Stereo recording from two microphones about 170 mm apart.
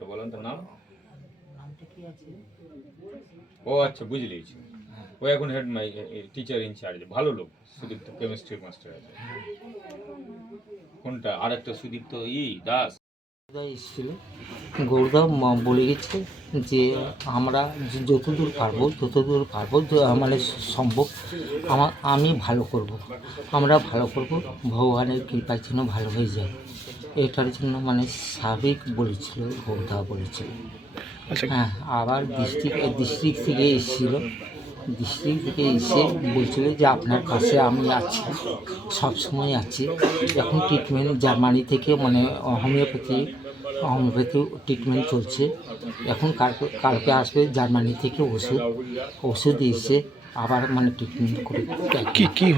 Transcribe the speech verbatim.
বলেন তো নাম নামটা কি আছে? ও আচ্ছা বুঝলি, ও এখন হেড মাই টিচার ইনচার্জ, ভালো লোক, সুদীপ্ত কেমিস্ট্রি মাস্টার আছে। কোনটা? আর একটা সুদীপ্ত ই দাস এসেছিল। গৌরদা বলে গেছে যে আমরা যতদূর পারবো যতদূর পারবো মানে সম্ভব আমার আমি ভালো করব, আমরা ভালো করব, ভগবানের কৃপার জন্য ভালো হয়ে যায়, এটার জন্য মানে সাবেক বলেছিল, গৌরদা বলেছিল। হ্যাঁ, আবার ডিস্ট্রিক্ট ডিস্ট্রিক্ট থেকে এসেছিল, ডিস্ট্রিক্ট থেকে এসে বলছিল যে আপনার কাছে আমি আছি, সবসময় আছি। এখন ট্রিটমেন্ট জার্মানি থেকে মানে হোমিওপ্যাথি হোমিওপ্যাথি ট্রিটমেন্ট চলছে। এখন কালকে কালকে আসবে জার্মানি থেকে ওষুধ ওষুধ এসে আবার মানে ট্রিটমেন্ট করে। কি কি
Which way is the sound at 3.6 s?
30° left (ahead or behind).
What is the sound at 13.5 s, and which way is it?
Speech, 30° left (ahead or behind).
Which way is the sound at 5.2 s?
30° left (ahead or behind).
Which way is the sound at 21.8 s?
25° left (ahead or behind).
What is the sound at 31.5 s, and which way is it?
Speech, 25° left (ahead or behind).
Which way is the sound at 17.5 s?
30° left (ahead or behind).